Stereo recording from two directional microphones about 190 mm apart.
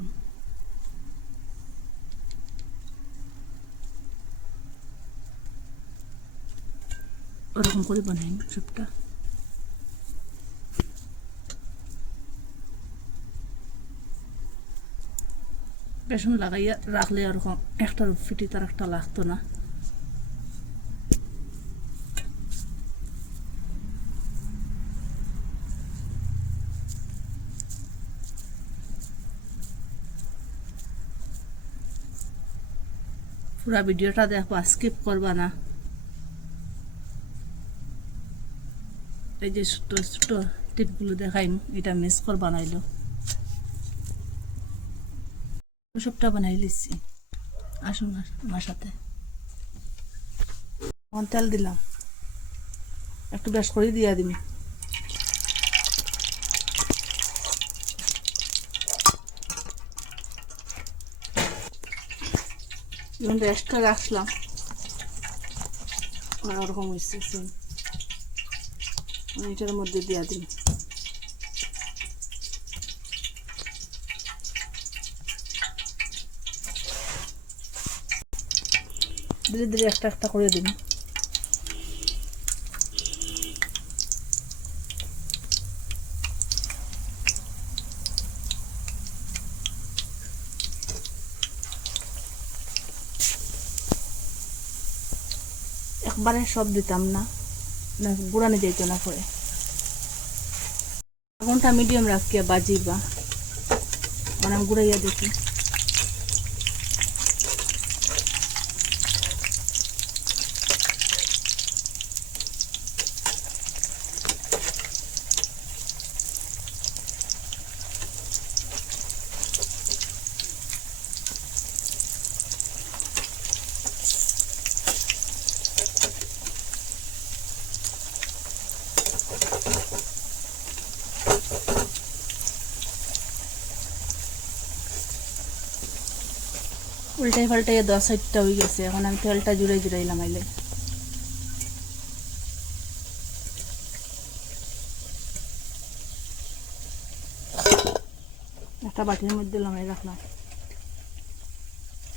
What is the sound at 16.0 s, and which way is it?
Speech, 60° right (ahead or behind).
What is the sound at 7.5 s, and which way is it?
Speech, 65° right (ahead or behind).